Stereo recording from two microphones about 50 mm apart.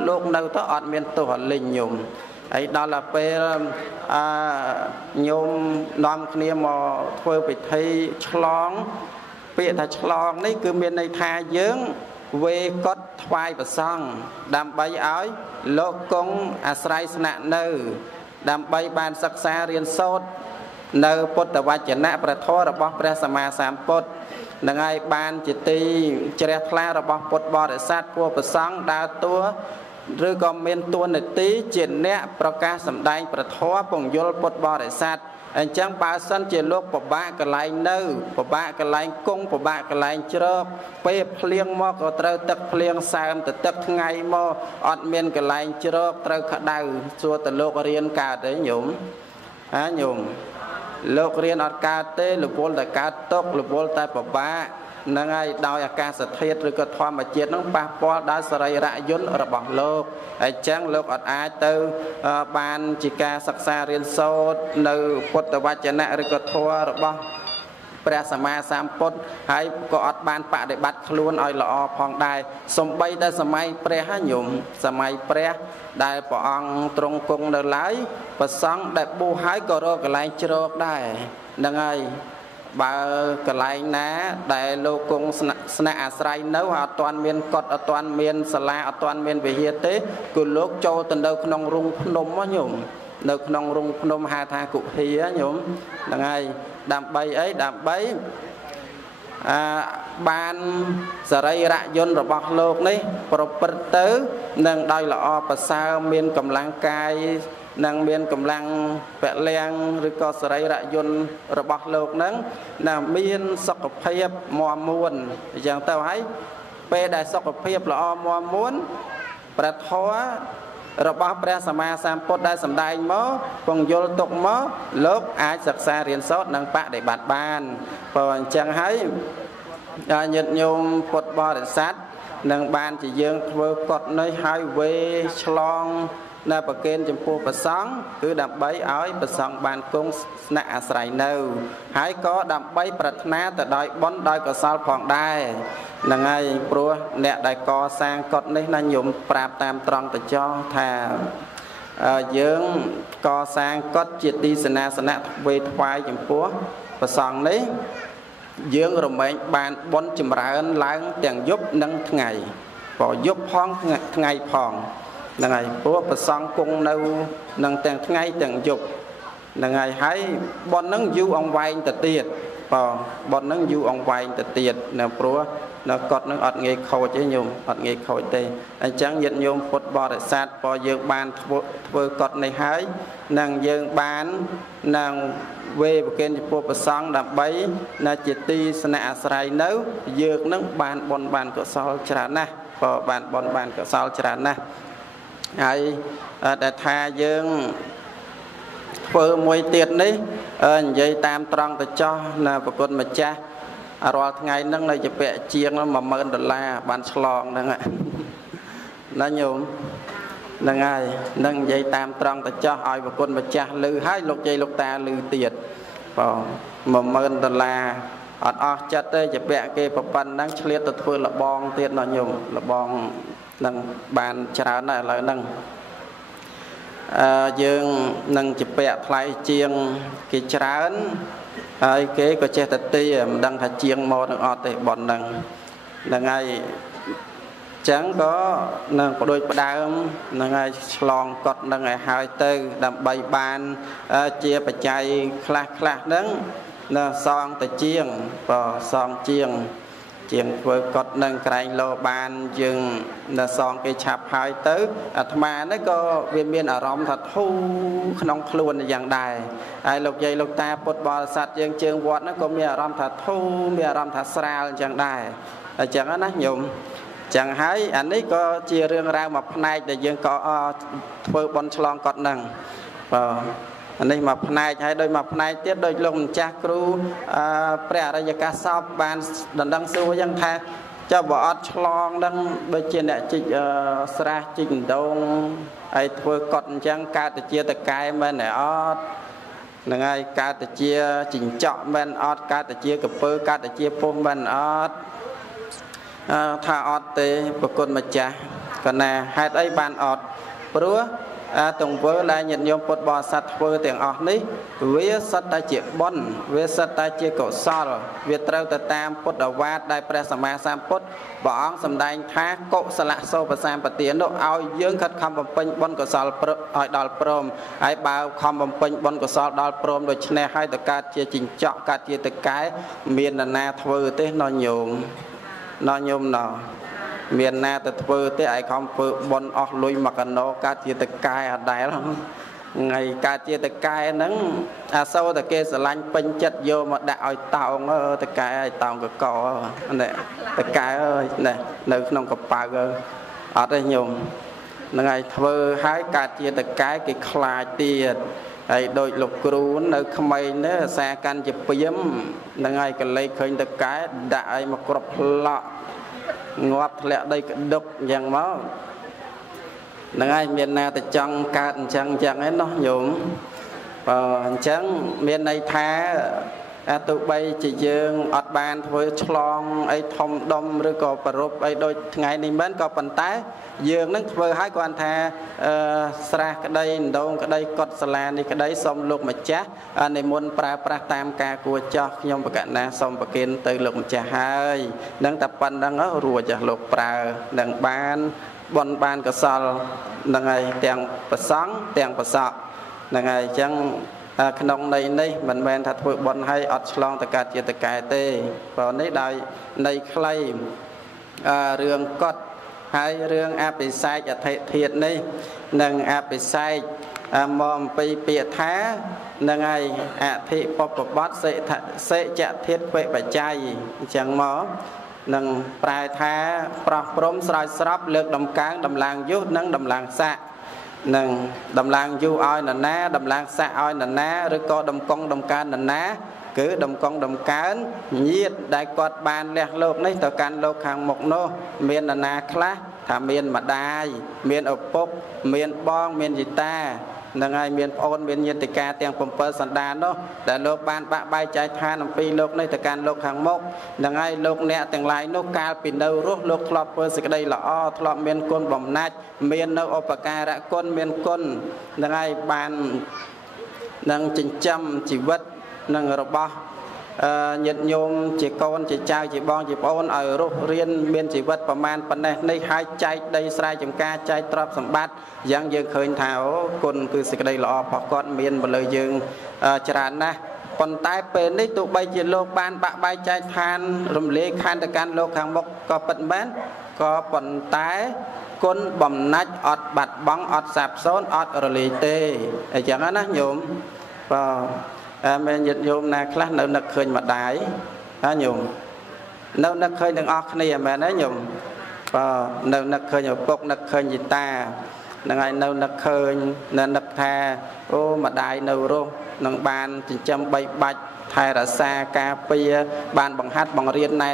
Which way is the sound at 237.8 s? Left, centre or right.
Right.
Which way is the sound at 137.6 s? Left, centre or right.
Right.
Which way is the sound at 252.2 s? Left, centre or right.
Right.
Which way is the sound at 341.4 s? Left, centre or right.
Right.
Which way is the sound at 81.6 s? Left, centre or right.
Right.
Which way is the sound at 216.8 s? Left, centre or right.
Centre.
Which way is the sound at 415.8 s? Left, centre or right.
Right.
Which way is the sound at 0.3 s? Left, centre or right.
Right.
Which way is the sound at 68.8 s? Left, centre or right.
Right.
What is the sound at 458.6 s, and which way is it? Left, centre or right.
A man's voice, right.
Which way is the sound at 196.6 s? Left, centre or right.
Centre.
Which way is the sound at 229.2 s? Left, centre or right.
Right.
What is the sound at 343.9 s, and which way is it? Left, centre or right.
A man's voice, right.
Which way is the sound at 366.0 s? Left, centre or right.
Centre.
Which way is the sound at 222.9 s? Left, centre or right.
Right.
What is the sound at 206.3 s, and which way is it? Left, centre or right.
A man's voice, right.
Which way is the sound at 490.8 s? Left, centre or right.
Right.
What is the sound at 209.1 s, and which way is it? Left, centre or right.
A man's voice, right.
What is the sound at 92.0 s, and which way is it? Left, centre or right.
A man's voice, right.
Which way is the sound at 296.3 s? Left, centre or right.
Centre.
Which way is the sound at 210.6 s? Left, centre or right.
Right.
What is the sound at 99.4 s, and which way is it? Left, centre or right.
A man's voice, right.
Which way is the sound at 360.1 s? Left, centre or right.
Right.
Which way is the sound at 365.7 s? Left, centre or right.
Centre.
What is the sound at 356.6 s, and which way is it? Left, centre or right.
A man's voice, right.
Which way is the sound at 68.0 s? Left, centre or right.
Right.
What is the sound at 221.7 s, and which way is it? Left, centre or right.
A man's voice, right.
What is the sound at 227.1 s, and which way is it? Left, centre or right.
A man's voice, right.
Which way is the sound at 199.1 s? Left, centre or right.
Right.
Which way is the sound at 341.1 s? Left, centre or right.
Centre.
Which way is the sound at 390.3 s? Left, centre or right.
Centre.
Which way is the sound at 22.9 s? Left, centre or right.
Right.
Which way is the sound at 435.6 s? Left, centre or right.
Right.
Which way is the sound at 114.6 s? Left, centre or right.
Right.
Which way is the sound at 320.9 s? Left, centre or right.
Right.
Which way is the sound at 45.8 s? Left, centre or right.
Right.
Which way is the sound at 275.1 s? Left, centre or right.
Centre.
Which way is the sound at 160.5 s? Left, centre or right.
Right.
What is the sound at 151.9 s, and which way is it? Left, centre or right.
A man's voice, right.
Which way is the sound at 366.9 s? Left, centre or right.
Right.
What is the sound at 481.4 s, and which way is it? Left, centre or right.
A man's voice, right.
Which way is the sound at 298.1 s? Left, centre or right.
Right.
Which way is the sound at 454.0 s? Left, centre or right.
Right.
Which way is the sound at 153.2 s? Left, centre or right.
Right.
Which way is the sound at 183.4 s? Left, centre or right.
Right.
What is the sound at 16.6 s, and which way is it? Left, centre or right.
Speech, right.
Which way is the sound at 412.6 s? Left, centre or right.
Right.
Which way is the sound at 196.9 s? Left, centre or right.
Centre.